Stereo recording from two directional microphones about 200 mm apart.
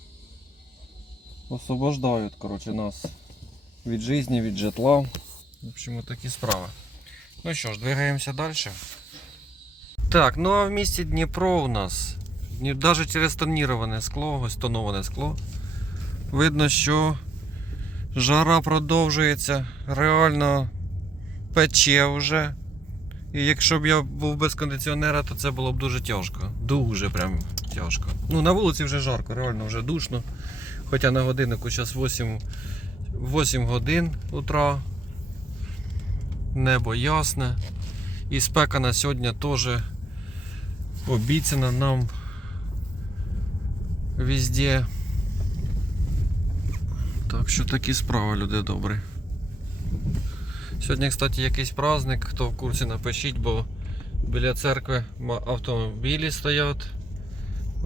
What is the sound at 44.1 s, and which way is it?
Speech, 5° left (ahead or behind).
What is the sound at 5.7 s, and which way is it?
Speech, 5° right (ahead or behind).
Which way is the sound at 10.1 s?
5° left (ahead or behind).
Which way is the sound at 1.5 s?
40° left (ahead or behind).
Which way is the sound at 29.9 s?
10° right (ahead or behind).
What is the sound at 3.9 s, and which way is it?
Speech, centre (ahead or behind).